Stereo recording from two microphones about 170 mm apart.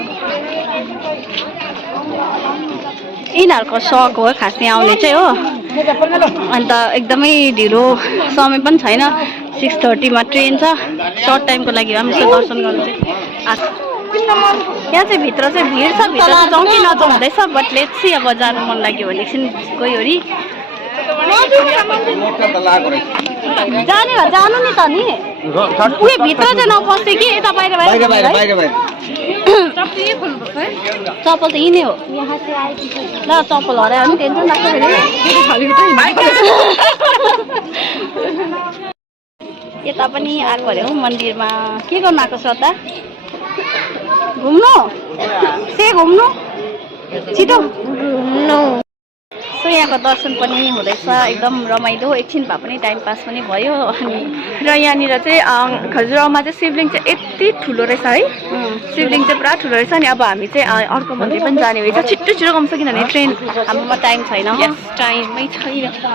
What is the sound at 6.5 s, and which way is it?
A woman's voice, 10° left (ahead or behind).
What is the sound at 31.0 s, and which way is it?
A woman's voice, centre (ahead or behind).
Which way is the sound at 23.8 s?
5° left (ahead or behind).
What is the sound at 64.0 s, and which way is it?
A woman's voice, 10° right (ahead or behind).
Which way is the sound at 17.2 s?
Centre (ahead or behind).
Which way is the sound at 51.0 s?
15° right (ahead or behind).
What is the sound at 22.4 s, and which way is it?
Speech, 65° left (ahead or behind).